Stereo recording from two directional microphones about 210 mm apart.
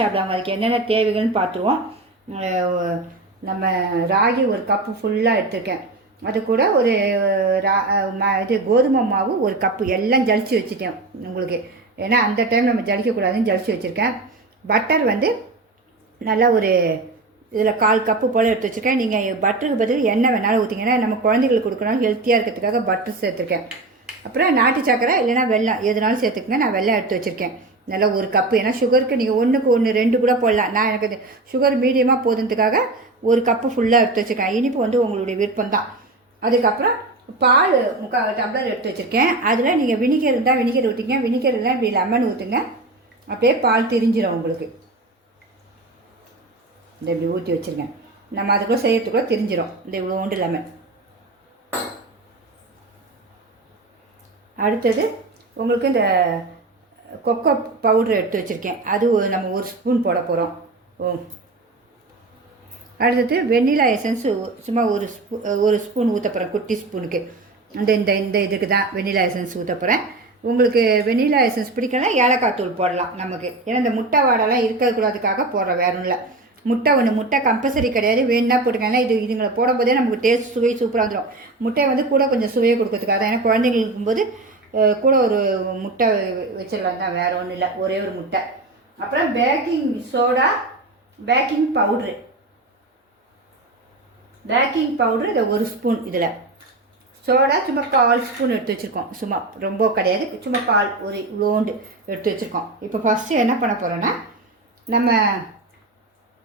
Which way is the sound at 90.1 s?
55° right (ahead or behind).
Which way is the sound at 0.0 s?
25° right (ahead or behind).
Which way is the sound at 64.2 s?
35° right (ahead or behind).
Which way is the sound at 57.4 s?
45° right (ahead or behind).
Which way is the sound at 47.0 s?
50° right (ahead or behind).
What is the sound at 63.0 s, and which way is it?
Speech, 45° right (ahead or behind).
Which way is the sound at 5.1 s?
50° right (ahead or behind).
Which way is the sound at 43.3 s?
50° right (ahead or behind).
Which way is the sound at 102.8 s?
40° right (ahead or behind).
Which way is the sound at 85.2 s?
40° right (ahead or behind).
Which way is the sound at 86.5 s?
50° right (ahead or behind).